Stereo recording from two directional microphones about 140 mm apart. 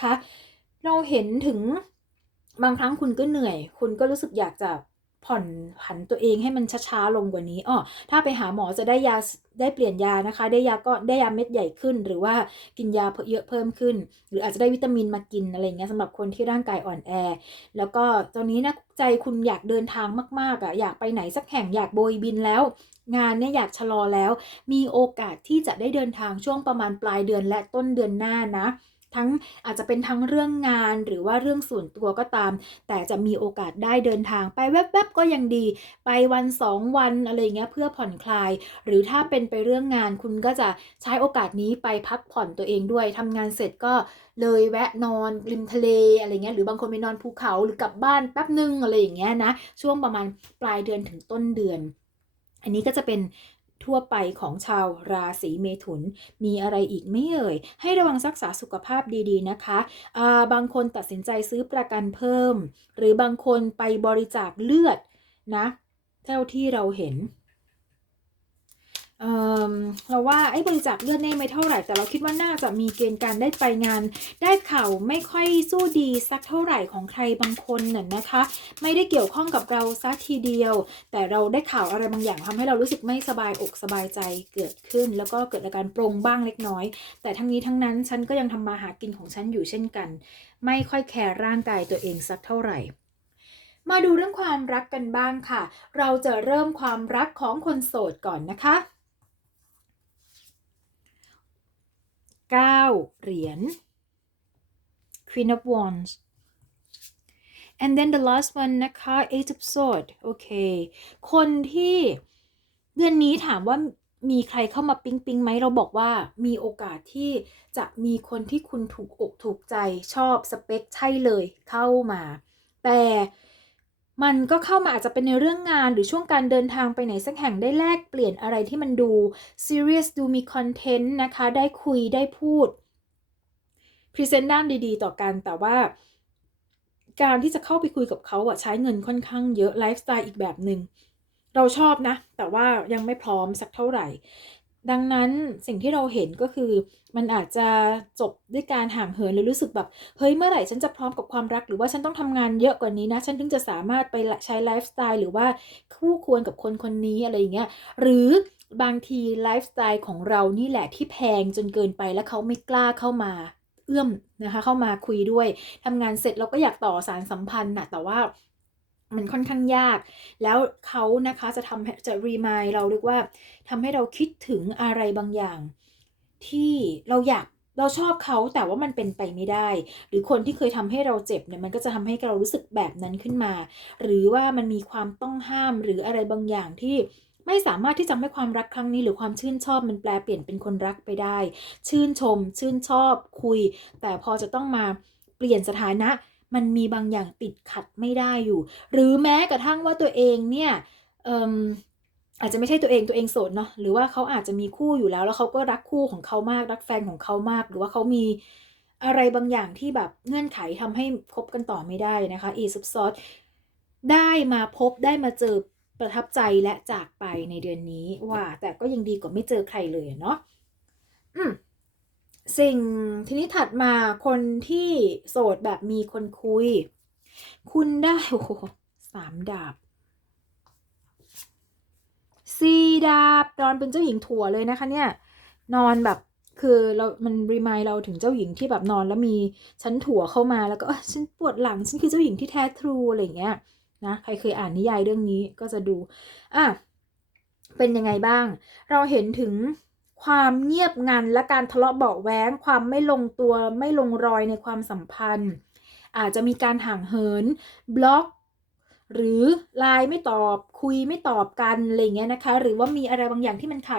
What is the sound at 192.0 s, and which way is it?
A woman's voice, 40° right (ahead or behind).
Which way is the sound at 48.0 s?
30° right (ahead or behind).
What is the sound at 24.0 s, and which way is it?
A woman's voice, 40° right (ahead or behind).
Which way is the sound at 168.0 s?
45° right (ahead or behind).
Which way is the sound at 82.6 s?
35° right (ahead or behind).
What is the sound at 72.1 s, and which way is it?
Speech, 50° right (ahead or behind).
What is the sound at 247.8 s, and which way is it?
A woman's voice, 30° right (ahead or behind).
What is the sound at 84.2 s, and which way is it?
A woman's voice, 55° right (ahead or behind).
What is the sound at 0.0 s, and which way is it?
A woman's voice, 40° right (ahead or behind).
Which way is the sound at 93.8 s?
30° right (ahead or behind).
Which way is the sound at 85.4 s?
45° right (ahead or behind).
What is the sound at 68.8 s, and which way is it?
A woman's voice, 40° right (ahead or behind).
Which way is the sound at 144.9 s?
40° right (ahead or behind).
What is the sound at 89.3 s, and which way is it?
Speech, 90° right.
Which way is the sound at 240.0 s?
30° right (ahead or behind).